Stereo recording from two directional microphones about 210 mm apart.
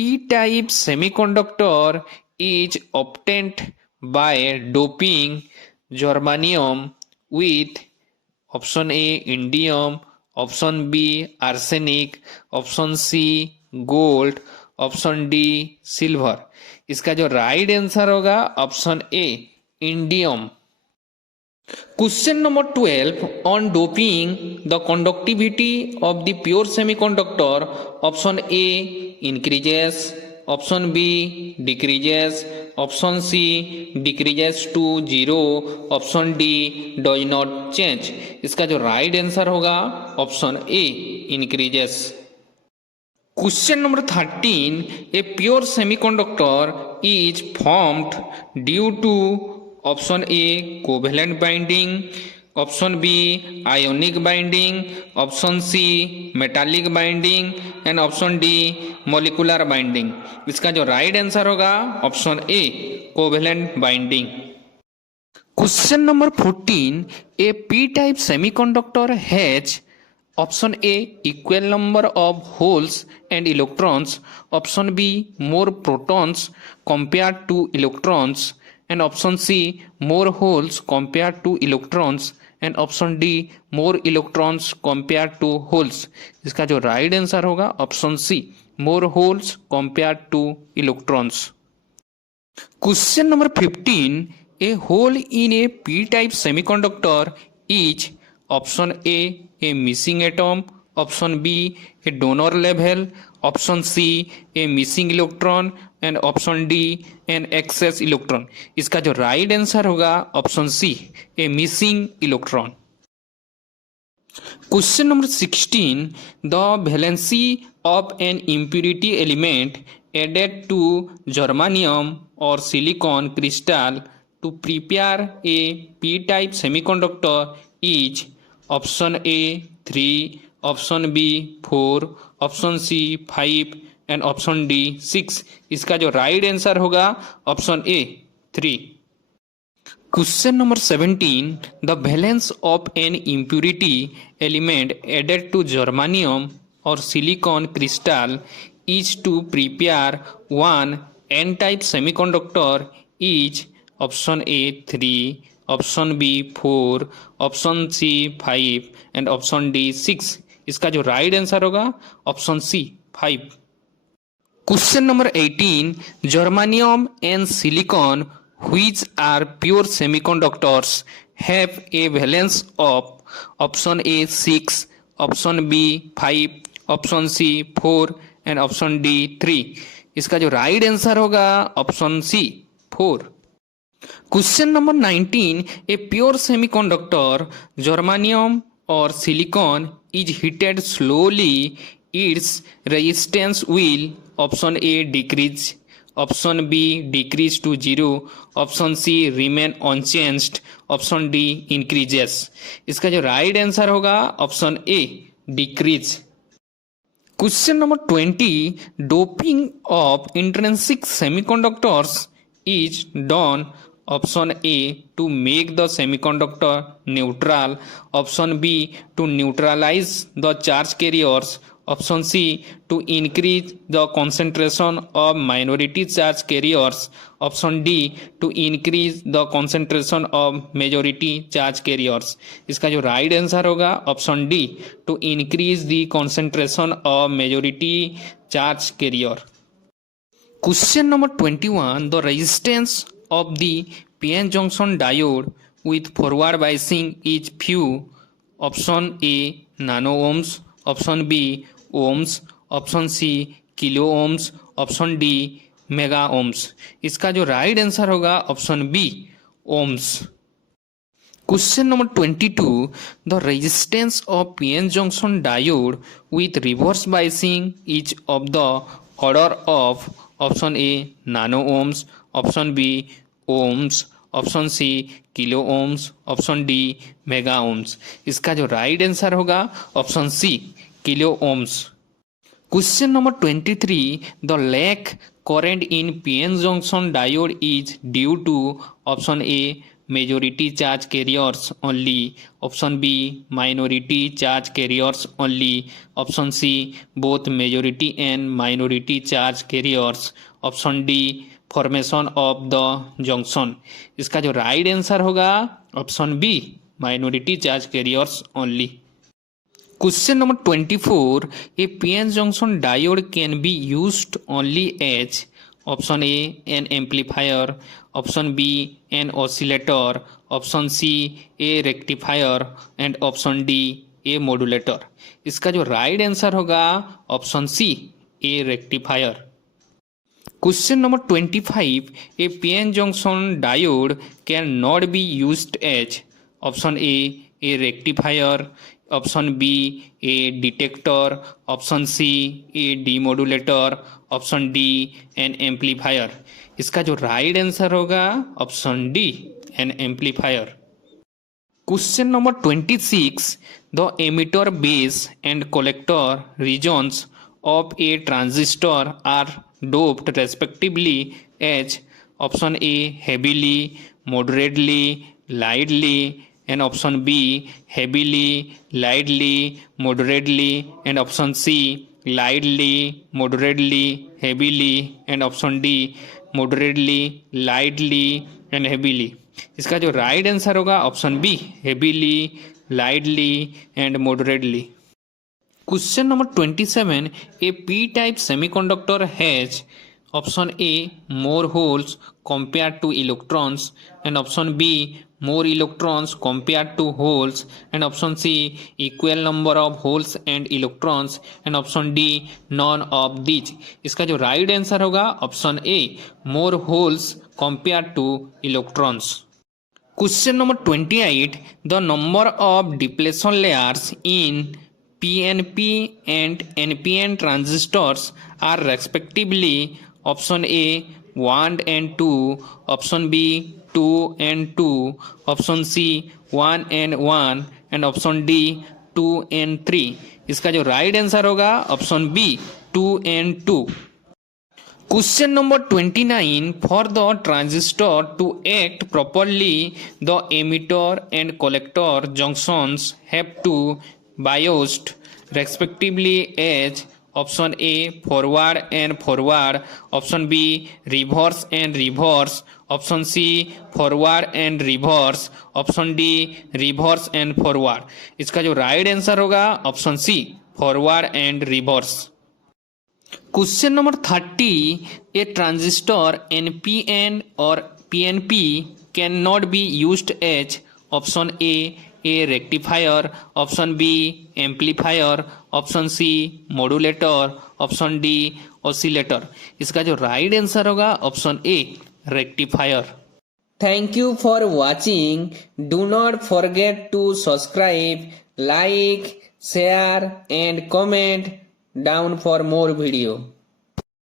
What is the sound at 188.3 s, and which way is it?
A man's voice, 40° left (ahead or behind).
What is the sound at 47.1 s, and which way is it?
A man's voice, 35° left (ahead or behind).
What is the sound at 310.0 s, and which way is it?
Speech, 35° left (ahead or behind).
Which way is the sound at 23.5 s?
30° left (ahead or behind).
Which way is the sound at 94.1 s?
45° left (ahead or behind).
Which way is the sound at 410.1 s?
35° left (ahead or behind).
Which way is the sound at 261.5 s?
40° left (ahead or behind).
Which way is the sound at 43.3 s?
35° left (ahead or behind).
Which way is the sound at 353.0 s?
35° left (ahead or behind).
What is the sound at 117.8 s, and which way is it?
A man's voice, 35° left (ahead or behind).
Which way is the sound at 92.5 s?
45° left (ahead or behind).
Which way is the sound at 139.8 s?
40° left (ahead or behind).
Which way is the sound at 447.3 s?
40° left (ahead or behind).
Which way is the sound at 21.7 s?
30° left (ahead or behind).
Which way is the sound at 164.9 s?
45° left (ahead or behind).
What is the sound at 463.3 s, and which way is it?
A man's voice, 40° left (ahead or behind).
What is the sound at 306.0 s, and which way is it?
Speech, 30° left (ahead or behind).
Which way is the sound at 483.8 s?
20° left (ahead or behind).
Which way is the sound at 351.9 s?
35° left (ahead or behind).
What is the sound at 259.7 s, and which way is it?
Speech, 35° left (ahead or behind).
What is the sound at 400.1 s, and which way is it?
Speech, 30° left (ahead or behind).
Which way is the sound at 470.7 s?
35° left (ahead or behind).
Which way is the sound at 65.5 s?
45° left (ahead or behind).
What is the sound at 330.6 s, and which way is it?
Speech, 35° left (ahead or behind).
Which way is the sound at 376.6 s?
35° left (ahead or behind).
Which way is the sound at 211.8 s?
35° left (ahead or behind).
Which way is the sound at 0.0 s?
40° left (ahead or behind).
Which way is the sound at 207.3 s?
40° left (ahead or behind).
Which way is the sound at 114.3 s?
40° left (ahead or behind).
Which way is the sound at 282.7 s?
35° left (ahead or behind).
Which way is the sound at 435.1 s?
40° left (ahead or behind).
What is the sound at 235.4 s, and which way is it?
Speech, 30° left (ahead or behind).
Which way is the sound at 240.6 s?
40° left (ahead or behind).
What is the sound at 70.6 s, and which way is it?
A man's voice, 40° left (ahead or behind).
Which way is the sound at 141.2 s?
35° left (ahead or behind).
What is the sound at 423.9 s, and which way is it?
A woman's voice, 35° left (ahead or behind).